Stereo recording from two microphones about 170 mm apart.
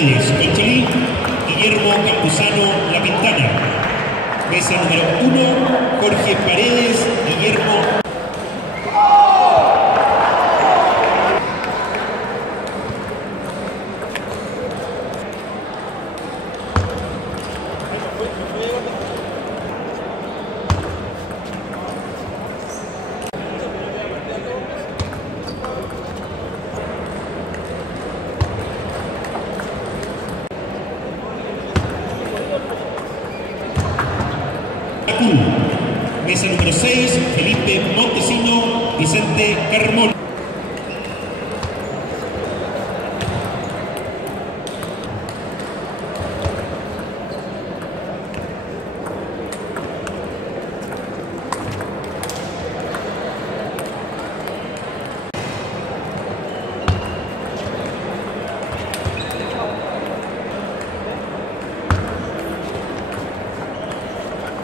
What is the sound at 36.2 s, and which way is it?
Music, 55° left (ahead or behind).